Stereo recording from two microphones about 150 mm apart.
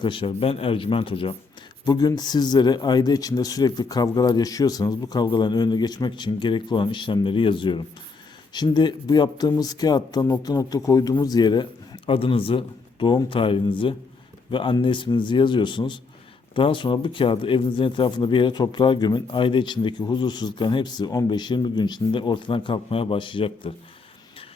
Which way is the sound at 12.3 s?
35° left (ahead or behind).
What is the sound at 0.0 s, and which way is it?
Speech, 35° left (ahead or behind).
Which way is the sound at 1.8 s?
25° left (ahead or behind).